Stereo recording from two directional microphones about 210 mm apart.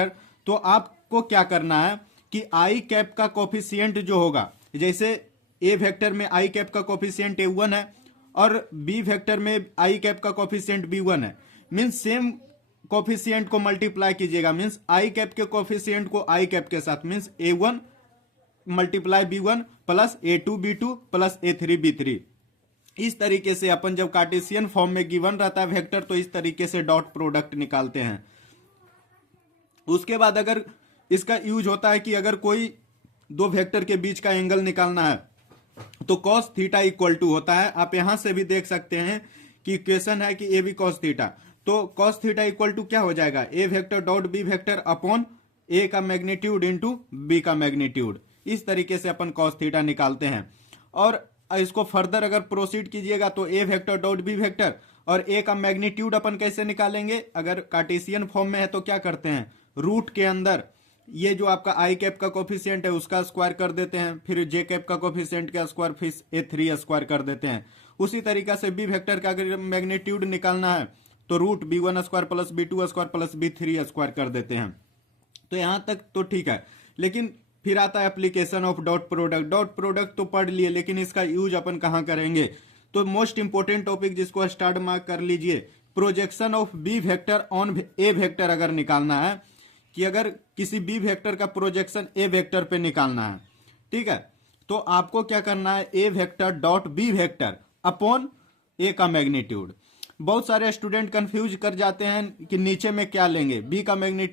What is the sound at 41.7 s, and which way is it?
Speech, 35° left (ahead or behind).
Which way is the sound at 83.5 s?
30° left (ahead or behind).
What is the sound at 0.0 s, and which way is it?
Speech, 35° left (ahead or behind).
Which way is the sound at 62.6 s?
30° left (ahead or behind).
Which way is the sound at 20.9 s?
30° left (ahead or behind).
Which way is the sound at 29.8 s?
35° left (ahead or behind).